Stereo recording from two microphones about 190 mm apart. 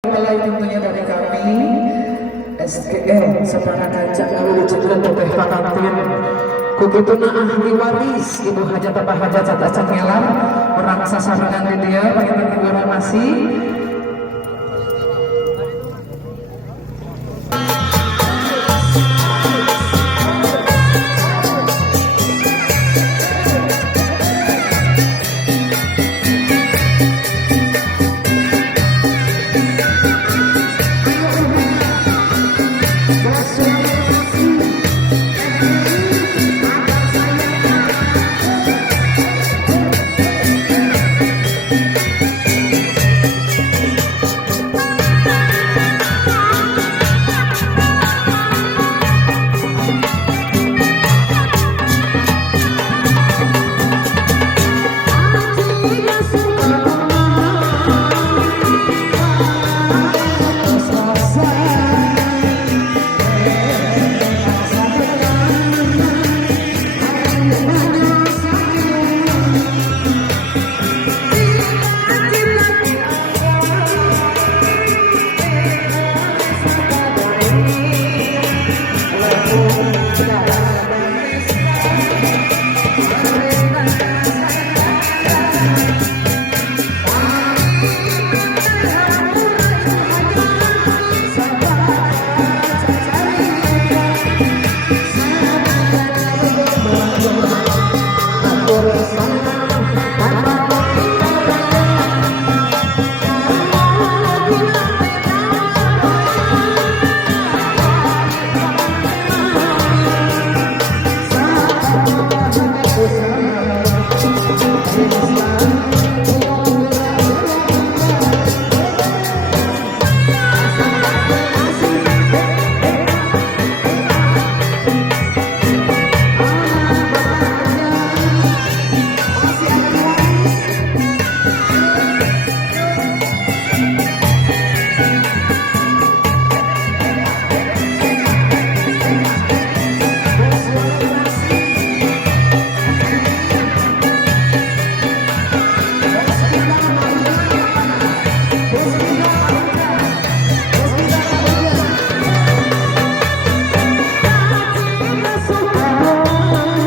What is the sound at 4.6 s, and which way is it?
Music, 35° right (ahead or behind).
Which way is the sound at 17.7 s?
5° right (ahead or behind).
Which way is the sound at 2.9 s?
65° right (ahead or behind).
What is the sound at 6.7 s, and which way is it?
A man's voice, centre (ahead or behind).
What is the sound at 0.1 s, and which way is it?
Speech, 60° right (ahead or behind).